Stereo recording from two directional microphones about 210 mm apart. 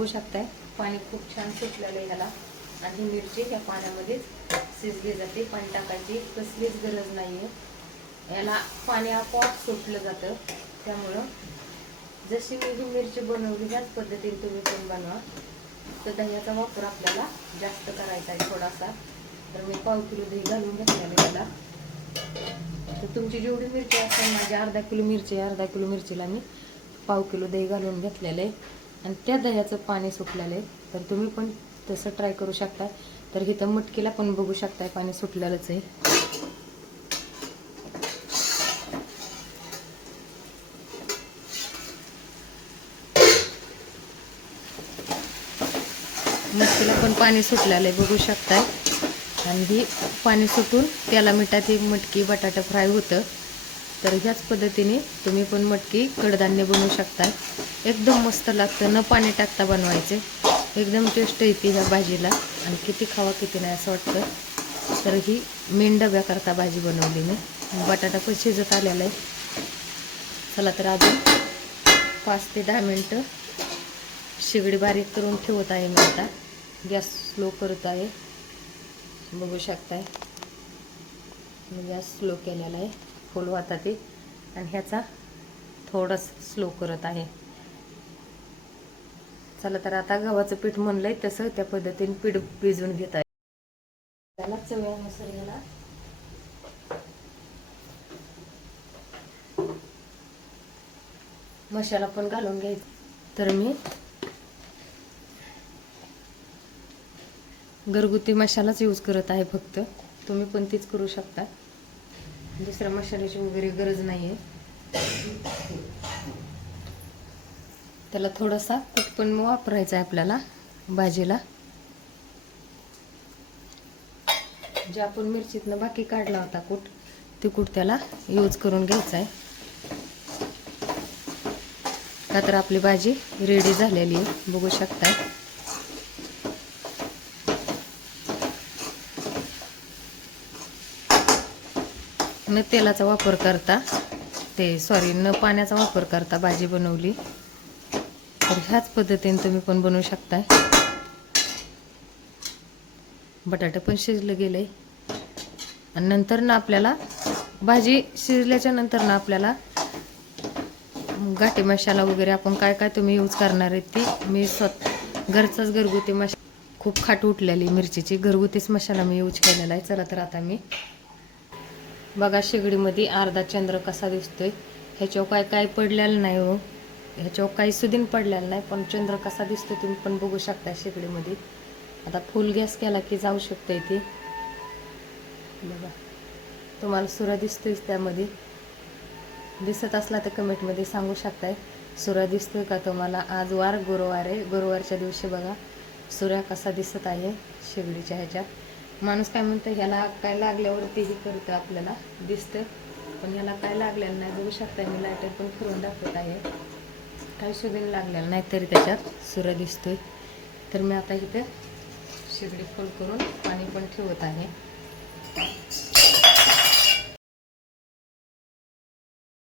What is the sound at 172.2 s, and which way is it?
A woman's voice, 20° left (ahead or behind).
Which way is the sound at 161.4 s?
45° left (ahead or behind).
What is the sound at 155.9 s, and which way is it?
Speech, 45° left (ahead or behind).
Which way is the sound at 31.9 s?
20° right (ahead or behind).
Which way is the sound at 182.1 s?
20° left (ahead or behind).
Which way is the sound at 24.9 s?
40° right (ahead or behind).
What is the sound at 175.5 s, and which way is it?
A woman's voice, 35° left (ahead or behind).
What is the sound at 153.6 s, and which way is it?
Speech, 45° left (ahead or behind).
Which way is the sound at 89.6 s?
10° left (ahead or behind).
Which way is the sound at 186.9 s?
15° left (ahead or behind).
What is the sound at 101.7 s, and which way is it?
A woman's voice, 10° right (ahead or behind).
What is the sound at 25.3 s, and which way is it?
A woman's voice, 20° right (ahead or behind).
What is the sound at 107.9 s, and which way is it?
Speech, 55° left (ahead or behind).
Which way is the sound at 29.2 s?
20° right (ahead or behind).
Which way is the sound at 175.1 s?
20° left (ahead or behind).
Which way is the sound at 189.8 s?
15° left (ahead or behind).